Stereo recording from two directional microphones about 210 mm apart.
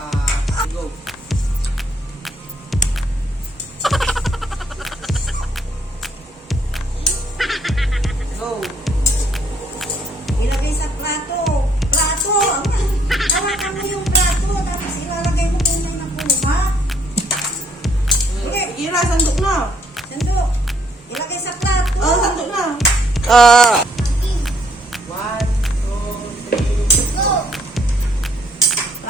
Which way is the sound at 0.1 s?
Centre (ahead or behind).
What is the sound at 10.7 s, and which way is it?
Music, 50° left (ahead or behind).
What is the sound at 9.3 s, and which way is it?
Music, centre (ahead or behind).